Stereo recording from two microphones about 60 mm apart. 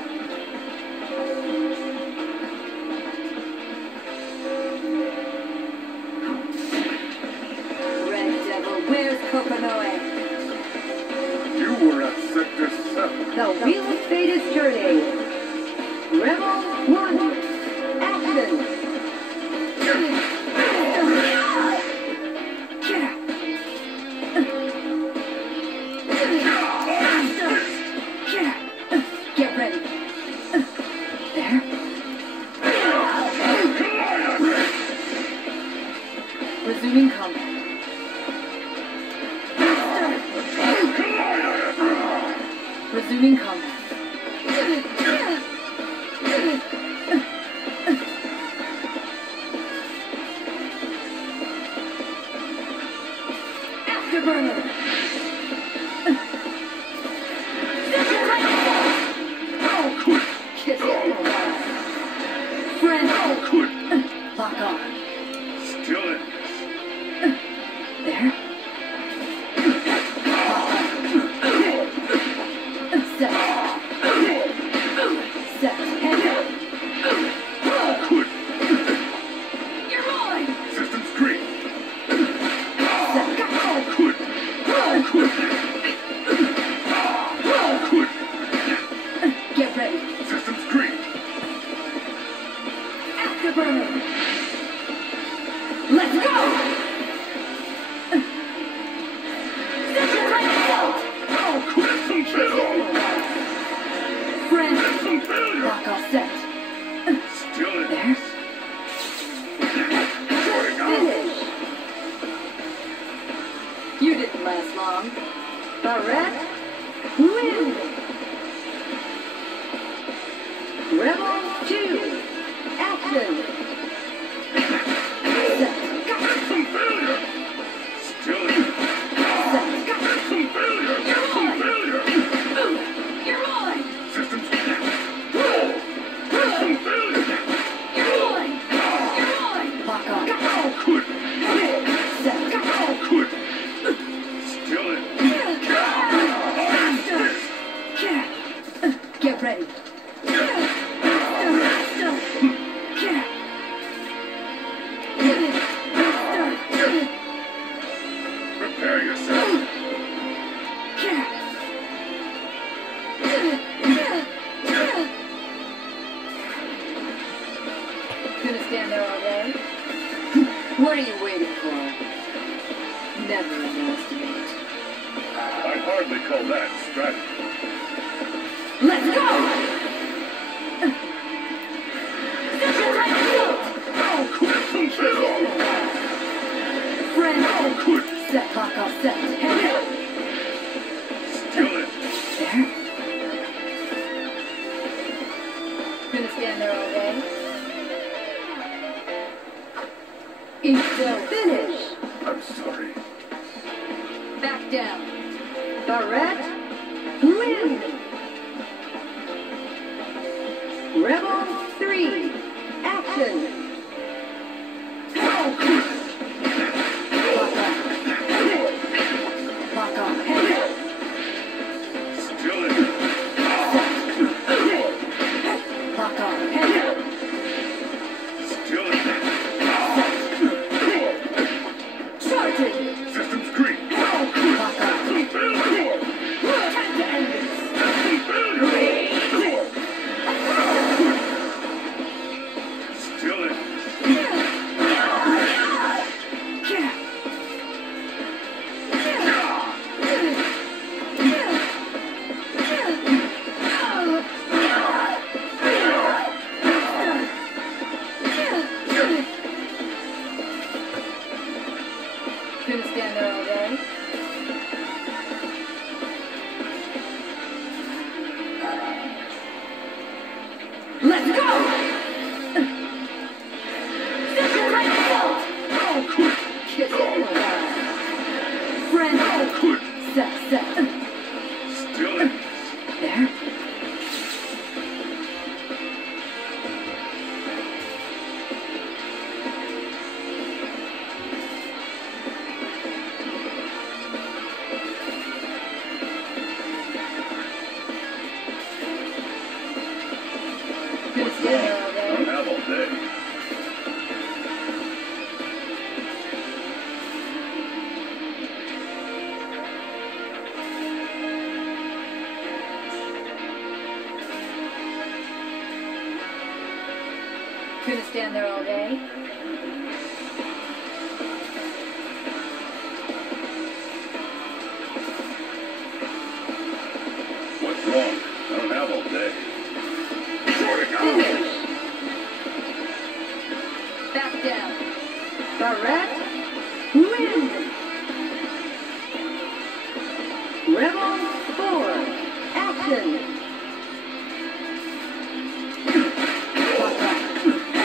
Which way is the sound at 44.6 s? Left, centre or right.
Centre.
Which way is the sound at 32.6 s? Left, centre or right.
Centre.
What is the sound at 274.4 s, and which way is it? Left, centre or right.
Music, centre.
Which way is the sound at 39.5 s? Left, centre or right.
Centre.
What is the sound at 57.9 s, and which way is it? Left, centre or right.
Music, centre.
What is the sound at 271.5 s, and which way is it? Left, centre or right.
Music, centre.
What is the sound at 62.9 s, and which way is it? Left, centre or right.
Music, centre.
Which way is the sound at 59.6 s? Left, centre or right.
Centre.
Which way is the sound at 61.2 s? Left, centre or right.
Centre.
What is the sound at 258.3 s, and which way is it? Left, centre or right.
Music, centre.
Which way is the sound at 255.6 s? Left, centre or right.
Centre.